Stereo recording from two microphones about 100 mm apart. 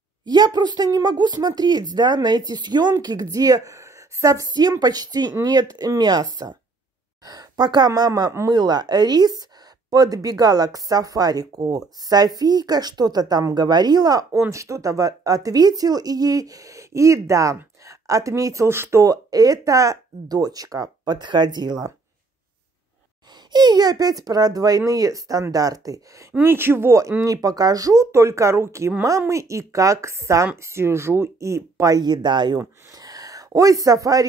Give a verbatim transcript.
Я просто не могу смотреть, да, на эти съемки, где совсем почти нет мяса. Пока мама мыла рис, подбегала к Сафарику Софийка, что-то там говорила, он что-то ответил ей. И да, отметил, что эта дочка подходила. И опять про двойные стандарты. Ничего не покажу, только руки мамы и как сам сижу и поедаю. Ой, Сафарик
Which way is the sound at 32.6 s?
35° right (ahead or behind).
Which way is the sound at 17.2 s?
30° right (ahead or behind).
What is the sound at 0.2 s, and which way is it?
A woman's voice, 40° right (ahead or behind).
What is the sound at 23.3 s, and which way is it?
Speech, 45° right (ahead or behind).